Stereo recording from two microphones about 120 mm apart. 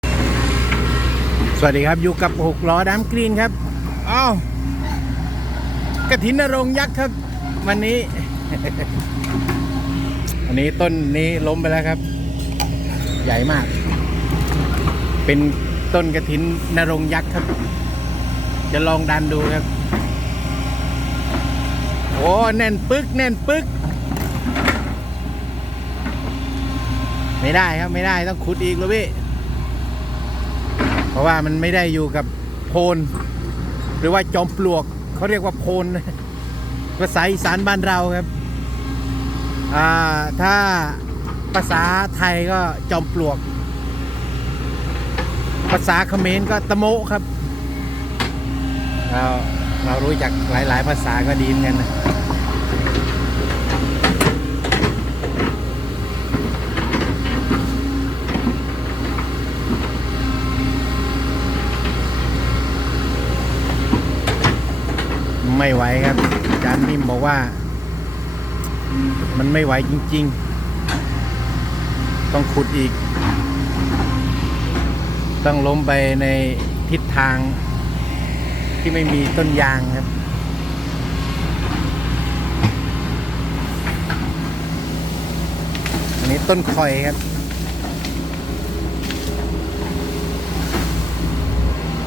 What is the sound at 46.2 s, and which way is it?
Speech, 10° right (ahead or behind).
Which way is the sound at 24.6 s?
15° right (ahead or behind).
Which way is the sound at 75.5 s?
Centre (ahead or behind).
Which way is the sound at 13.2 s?
35° right (ahead or behind).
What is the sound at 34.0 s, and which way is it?
Speech, 15° right (ahead or behind).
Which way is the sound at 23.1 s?
5° left (ahead or behind).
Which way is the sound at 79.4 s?
15° right (ahead or behind).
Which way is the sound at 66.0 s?
Centre (ahead or behind).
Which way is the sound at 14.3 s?
50° right (ahead or behind).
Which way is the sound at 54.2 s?
25° left (ahead or behind).